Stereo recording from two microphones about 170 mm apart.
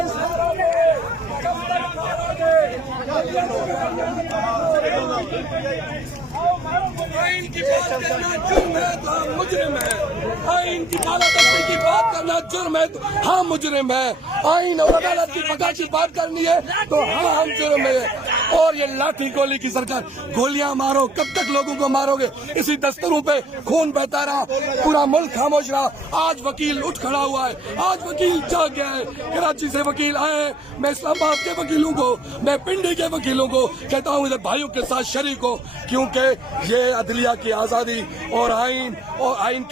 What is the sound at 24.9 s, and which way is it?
A man's voice, 25° right (ahead or behind).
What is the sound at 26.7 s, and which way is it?
Speech, 35° right (ahead or behind).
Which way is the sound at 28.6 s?
35° right (ahead or behind).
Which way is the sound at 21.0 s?
Centre (ahead or behind).